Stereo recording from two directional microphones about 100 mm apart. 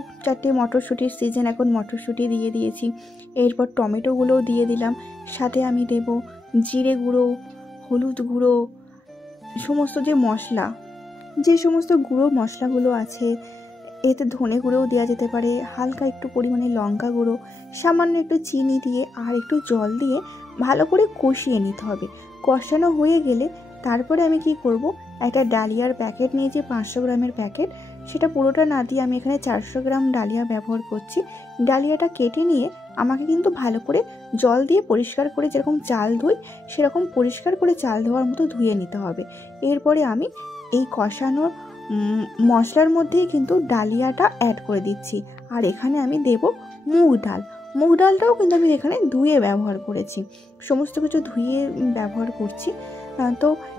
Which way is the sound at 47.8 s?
20° left (ahead or behind).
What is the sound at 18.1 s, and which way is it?
A woman's voice, 25° left (ahead or behind).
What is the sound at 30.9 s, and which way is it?
A woman's voice, 25° left (ahead or behind).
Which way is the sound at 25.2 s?
30° left (ahead or behind).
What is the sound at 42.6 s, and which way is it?
A woman's voice, 25° left (ahead or behind).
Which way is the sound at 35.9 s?
20° left (ahead or behind).